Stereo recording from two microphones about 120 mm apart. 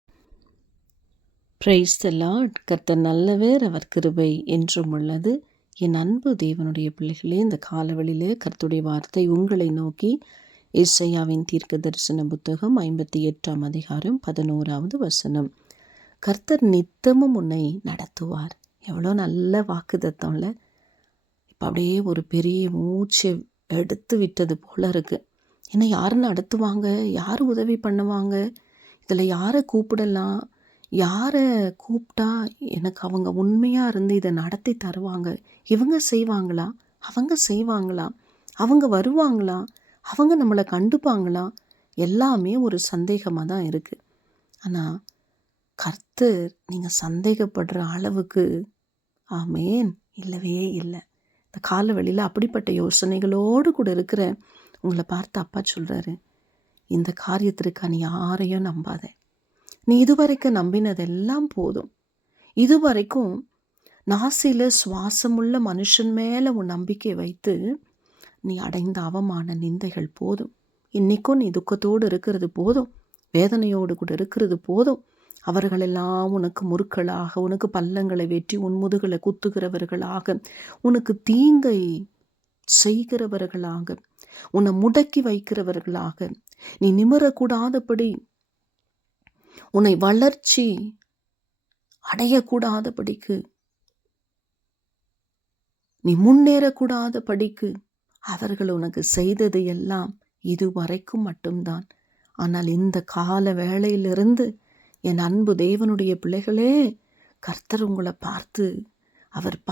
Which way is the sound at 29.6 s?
15° right (ahead or behind).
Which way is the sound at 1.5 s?
50° right (ahead or behind).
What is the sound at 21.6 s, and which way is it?
Speech, 30° right (ahead or behind).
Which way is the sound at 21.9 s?
30° right (ahead or behind).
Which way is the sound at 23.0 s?
25° right (ahead or behind).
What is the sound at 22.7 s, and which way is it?
Speech, 10° right (ahead or behind).